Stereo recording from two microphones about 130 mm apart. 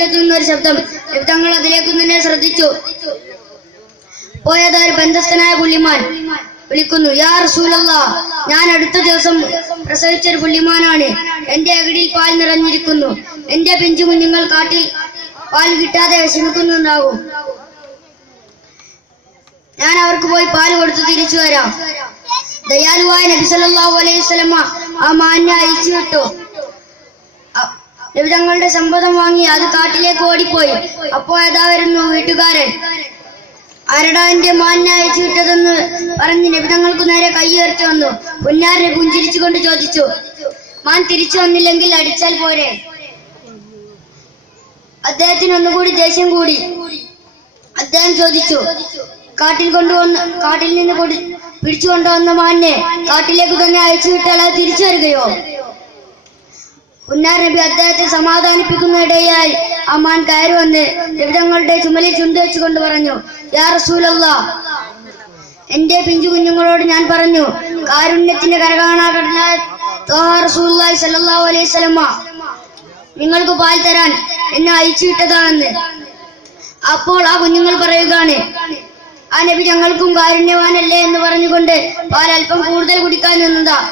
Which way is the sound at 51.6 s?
30° right (ahead or behind).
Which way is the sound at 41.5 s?
25° right (ahead or behind).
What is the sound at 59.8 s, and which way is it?
A woman's voice, 25° right (ahead or behind).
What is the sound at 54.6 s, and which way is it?
A woman's voice, 30° right (ahead or behind).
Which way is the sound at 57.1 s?
25° right (ahead or behind).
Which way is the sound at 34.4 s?
10° right (ahead or behind).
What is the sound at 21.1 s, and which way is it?
A man's voice, 10° right (ahead or behind).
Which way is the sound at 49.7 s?
25° right (ahead or behind).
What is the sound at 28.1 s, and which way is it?
A man's voice, 15° right (ahead or behind).